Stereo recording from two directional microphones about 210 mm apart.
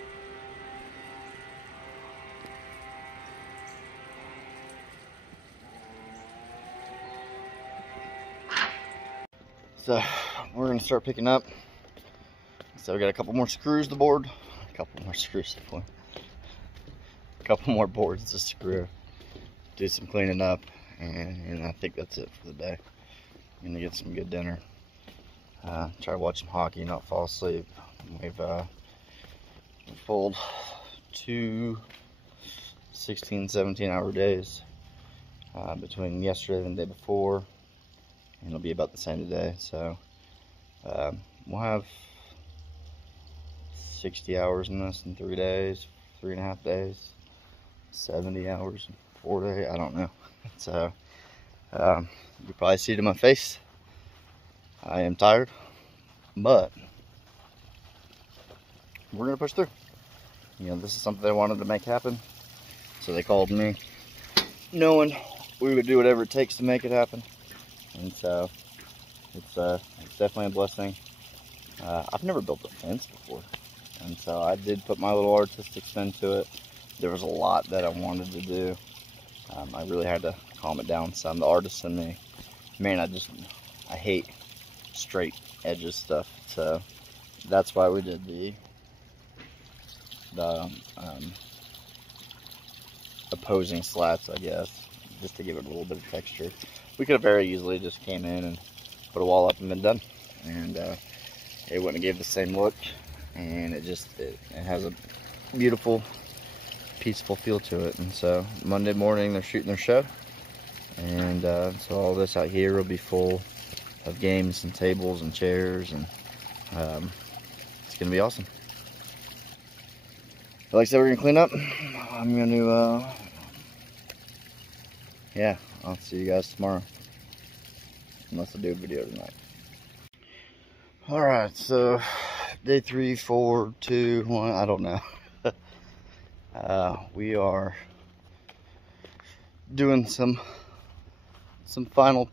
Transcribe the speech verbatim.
So we're going to start picking up. So we got a couple more screws to board. A couple more screws to board. A couple more boards to screw. Do some cleaning up. And, and I think that's it for the day. I'm going to get some good dinner. Uh, try to watch some hockey, not fall asleep. We've uh, pulled two sixteen, seventeen hour days uh, between yesterday and the day before. And it'll be about the same today. So uh, we'll have sixty hours in this in three days, three and a half days, seventy hours in four days. I don't know. So um, you probably see it in my face. I am tired, but we're gonna push through. You know, this is something they wanted to make happen, so they called me, knowing we would do whatever it takes to make it happen. And so it's uh, it's definitely a blessing. Uh, I've never built a fence before, and so I did put my little artistic spin to it. There was a lot that I wanted to do. Um, I really had to calm it down some. The artist in me, man, I just I hate straight edges stuff. So that's why we did the the um, opposing slats, I guess, just to give it a little bit of texture. We could have very easily just came in and put a wall up and been done, and uh, it wouldn't have gave the same look. And it just it, it has a beautiful, peaceful feel to it. And so Monday morning they're shooting their show, and uh, so all this out here will be full of games and tables and chairs, and um, it's gonna be awesome. Like I said, we're gonna clean up. I'm gonna uh, yeah, I'll see you guys tomorrow, unless I do a video tonight. All right, so day three, four, two, one, I don't know. uh, we are doing some some final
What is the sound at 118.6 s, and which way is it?
Trickle, 45° left (ahead or behind).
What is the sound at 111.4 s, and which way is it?
Speech, centre (ahead or behind).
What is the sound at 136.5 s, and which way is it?
Speech, centre (ahead or behind).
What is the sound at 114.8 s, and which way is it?
Speech, centre (ahead or behind).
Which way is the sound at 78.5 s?
10° left (ahead or behind).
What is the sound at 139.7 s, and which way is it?
Speech, centre (ahead or behind).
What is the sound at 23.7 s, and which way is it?
Speech, centre (ahead or behind).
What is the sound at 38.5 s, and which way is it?
Speech, 5° left (ahead or behind).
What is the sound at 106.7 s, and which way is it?
Pour, 45° left (ahead or behind).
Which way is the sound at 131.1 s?
5° left (ahead or behind).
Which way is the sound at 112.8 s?
45° left (ahead or behind).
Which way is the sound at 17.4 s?
Centre (ahead or behind).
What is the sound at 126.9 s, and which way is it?
Water, 45° left (ahead or behind).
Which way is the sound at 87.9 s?
20° right (ahead or behind).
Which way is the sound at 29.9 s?
5° left (ahead or behind).